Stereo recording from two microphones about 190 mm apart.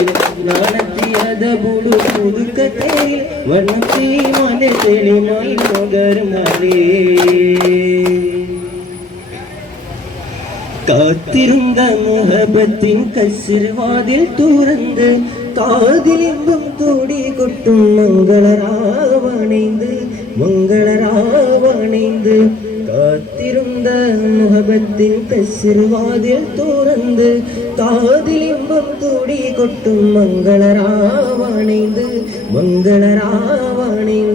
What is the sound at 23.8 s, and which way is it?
Speech, 50° right (ahead or behind).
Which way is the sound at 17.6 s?
30° right (ahead or behind).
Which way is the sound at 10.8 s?
35° right (ahead or behind).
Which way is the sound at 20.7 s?
45° right (ahead or behind).